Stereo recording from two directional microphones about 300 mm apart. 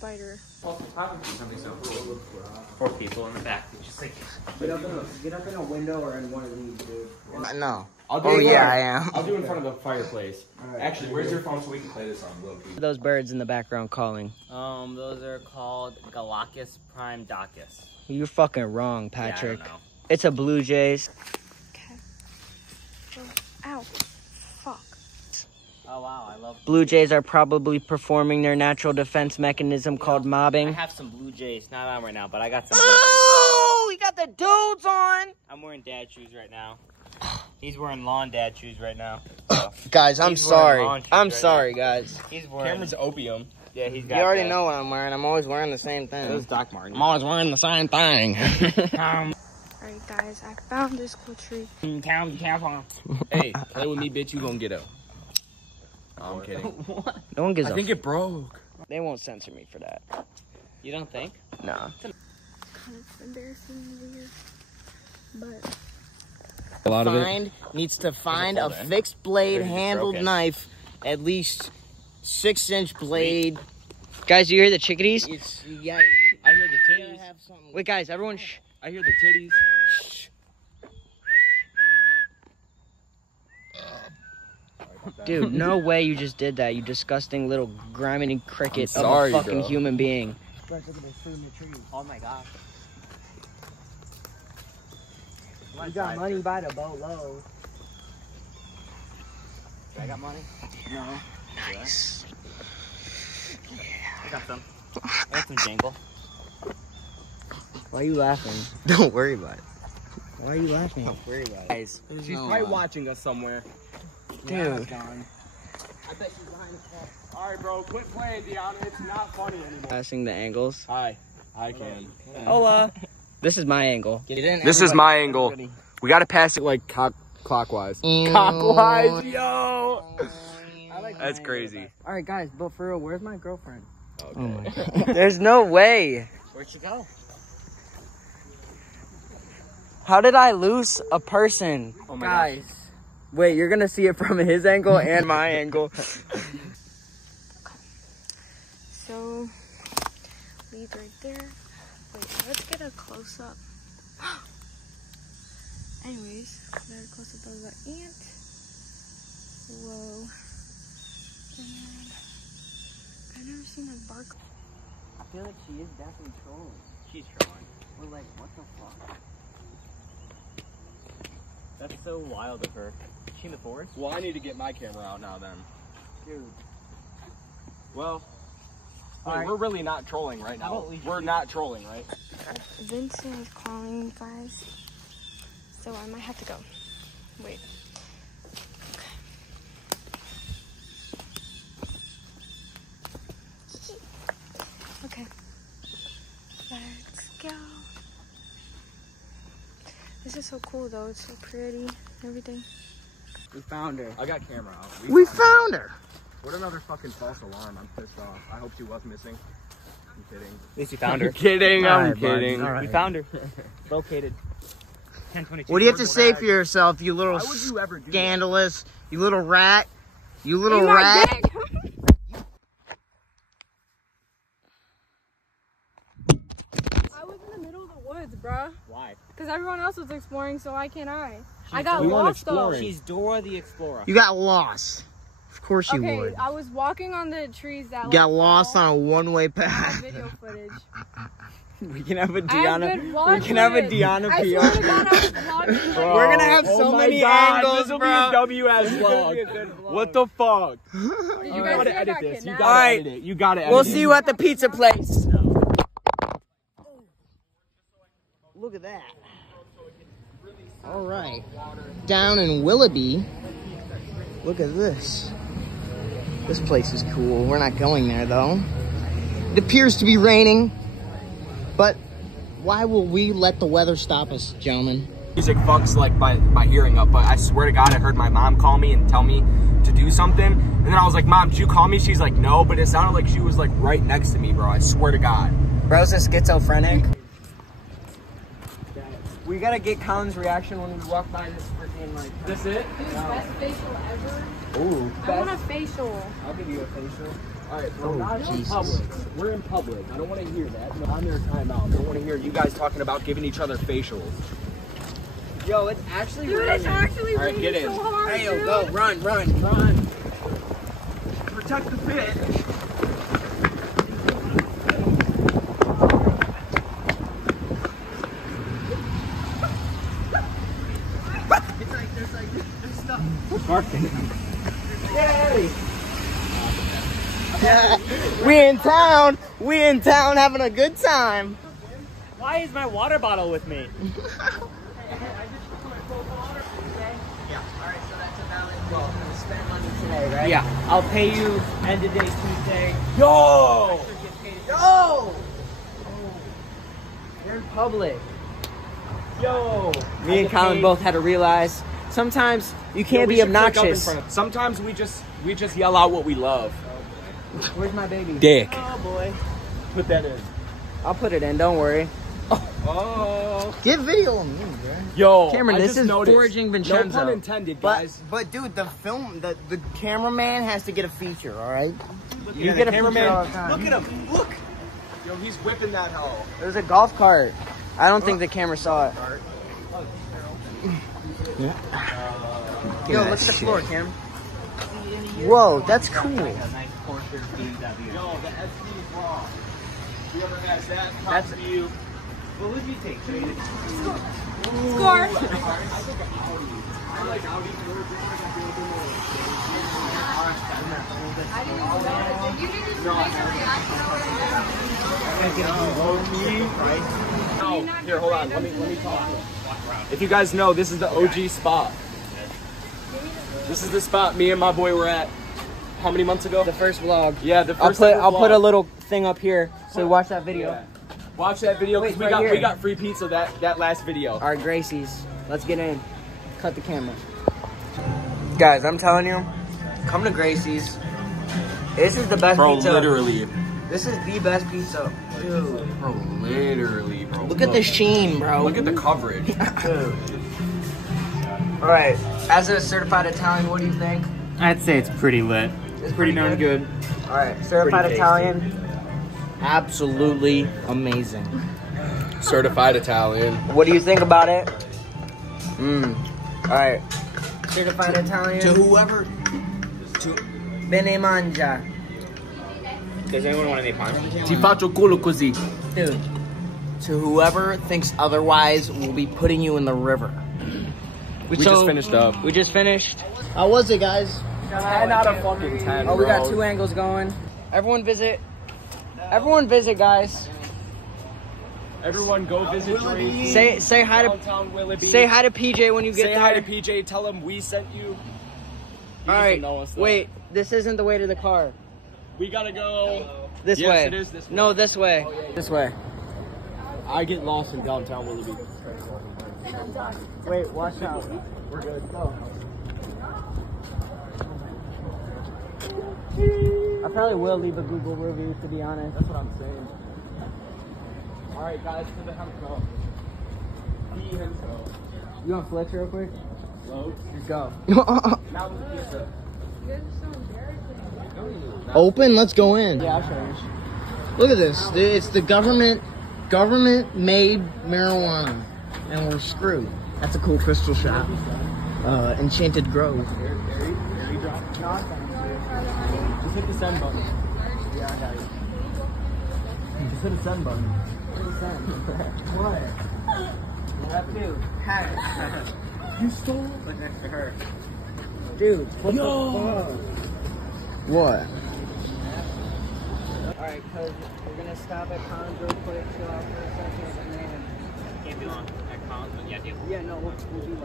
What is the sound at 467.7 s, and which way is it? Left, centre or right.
Speech, centre.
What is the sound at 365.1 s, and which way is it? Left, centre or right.
Speech, centre.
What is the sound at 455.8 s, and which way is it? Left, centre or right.
Speech, centre.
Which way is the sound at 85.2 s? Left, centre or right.
Centre.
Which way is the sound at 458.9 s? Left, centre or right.
Left.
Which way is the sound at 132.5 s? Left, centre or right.
Centre.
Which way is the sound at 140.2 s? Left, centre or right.
Centre.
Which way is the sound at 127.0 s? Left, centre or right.
Centre.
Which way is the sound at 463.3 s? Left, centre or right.
Right.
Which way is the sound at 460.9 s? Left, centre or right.
Centre.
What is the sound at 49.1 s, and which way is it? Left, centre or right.
Speech, centre.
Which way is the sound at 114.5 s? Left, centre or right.
Centre.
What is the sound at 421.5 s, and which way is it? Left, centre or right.
Speech, centre.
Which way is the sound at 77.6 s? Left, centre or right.
Centre.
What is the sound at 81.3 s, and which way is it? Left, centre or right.
Whistling, centre.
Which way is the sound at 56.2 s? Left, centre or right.
Centre.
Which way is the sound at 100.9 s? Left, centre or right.
Centre.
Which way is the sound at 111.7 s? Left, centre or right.
Centre.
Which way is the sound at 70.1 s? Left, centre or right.
Centre.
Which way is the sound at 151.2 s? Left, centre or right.
Centre.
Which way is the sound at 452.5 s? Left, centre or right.
Centre.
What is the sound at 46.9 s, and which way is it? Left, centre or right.
Speech, centre.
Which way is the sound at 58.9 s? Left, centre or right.
Centre.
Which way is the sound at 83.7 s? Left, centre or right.
Centre.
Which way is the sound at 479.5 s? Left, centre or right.
Centre.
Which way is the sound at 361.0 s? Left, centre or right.
Centre.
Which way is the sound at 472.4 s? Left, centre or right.
Centre.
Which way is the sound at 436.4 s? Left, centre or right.
Centre.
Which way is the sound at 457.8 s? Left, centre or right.
Right.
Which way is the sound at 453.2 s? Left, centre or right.
Centre.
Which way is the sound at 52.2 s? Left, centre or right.
Left.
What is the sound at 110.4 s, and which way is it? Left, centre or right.
Speech, left.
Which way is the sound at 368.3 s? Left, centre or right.
Centre.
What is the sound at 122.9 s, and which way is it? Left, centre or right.
Speech, centre.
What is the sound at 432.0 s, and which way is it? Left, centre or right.
Speech, centre.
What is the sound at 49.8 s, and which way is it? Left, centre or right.
Speech, centre.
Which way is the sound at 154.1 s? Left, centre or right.
Centre.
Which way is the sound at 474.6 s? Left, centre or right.
Centre.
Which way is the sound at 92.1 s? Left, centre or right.
Centre.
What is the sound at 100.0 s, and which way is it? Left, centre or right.
Speech, centre.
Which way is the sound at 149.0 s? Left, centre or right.
Centre.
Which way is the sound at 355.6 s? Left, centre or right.
Centre.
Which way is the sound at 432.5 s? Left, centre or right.
Right.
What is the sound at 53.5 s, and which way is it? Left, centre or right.
Speech, centre.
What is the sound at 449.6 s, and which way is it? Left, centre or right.
Speech, centre.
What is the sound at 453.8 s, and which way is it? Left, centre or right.
Speech, centre.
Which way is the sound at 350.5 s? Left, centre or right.
Centre.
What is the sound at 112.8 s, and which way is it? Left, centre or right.
Speech, right.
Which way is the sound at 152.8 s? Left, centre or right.
Centre.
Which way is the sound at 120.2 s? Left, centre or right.
Centre.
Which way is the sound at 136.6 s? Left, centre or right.
Right.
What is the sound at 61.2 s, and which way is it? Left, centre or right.
Speech, right.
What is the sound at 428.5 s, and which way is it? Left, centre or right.
Speech, centre.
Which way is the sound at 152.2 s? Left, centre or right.
Centre.